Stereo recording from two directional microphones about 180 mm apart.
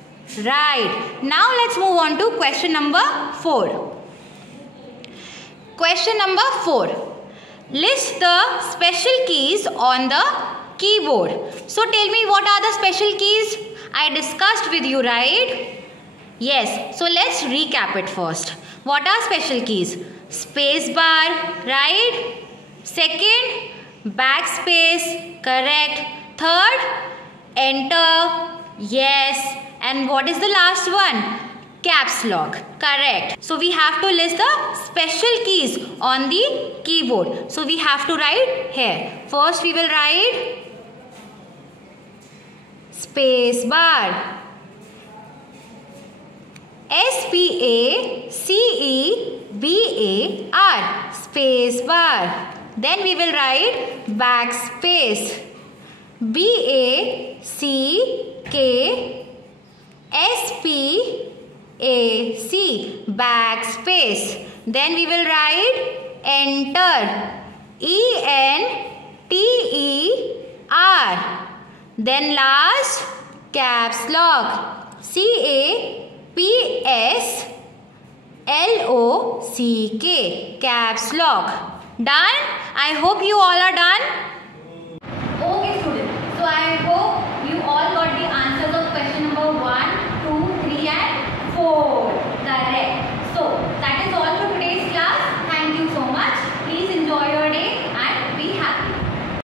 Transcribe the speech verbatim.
Right. Now let's move on to question number four. Question number four. List the special keys on the keyboard. So tell me, what are the special keys? I discussed with you, right? Yes. So let's recap it first. What are special keys? Space bar, right? Second, backspace, correct. Third, enter, yes. And what is the last one? Caps lock, correct. So we have to list the special keys on the keyboard. So we have to write here. First we will write space bar. S P A C E B A R, space bar. Then we will write backspace. B A C K S P A C, backspace. Then we will write enter. E N T E R. Then last, caps lock. C A P S L O C K, caps lock. Done? I hope you all are done. Okay students, so I hope you all got the answers of question number one, two, three and four. Correct. So that is all for today's class. Thank you so much. Please enjoy your day and be happy.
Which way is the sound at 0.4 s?
10° left (ahead or behind).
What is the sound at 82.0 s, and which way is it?
A woman's voice, 5° left (ahead or behind).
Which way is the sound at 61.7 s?
20° left (ahead or behind).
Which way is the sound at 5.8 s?
Centre (ahead or behind).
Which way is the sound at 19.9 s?
5° left (ahead or behind).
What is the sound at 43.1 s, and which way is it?
A woman's voice, 15° left (ahead or behind).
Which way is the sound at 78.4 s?
20° left (ahead or behind).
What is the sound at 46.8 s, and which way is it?
A woman's voice, 15° left (ahead or behind).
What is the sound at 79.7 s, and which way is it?
A woman's voice, 20° left (ahead or behind).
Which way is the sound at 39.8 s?
15° left (ahead or behind).